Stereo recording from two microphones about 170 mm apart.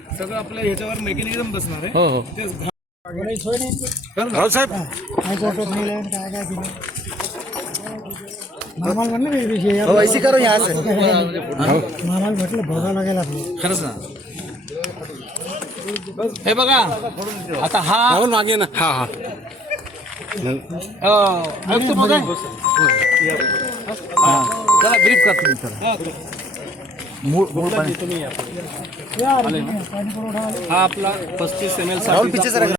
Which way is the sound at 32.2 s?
30° right (ahead or behind).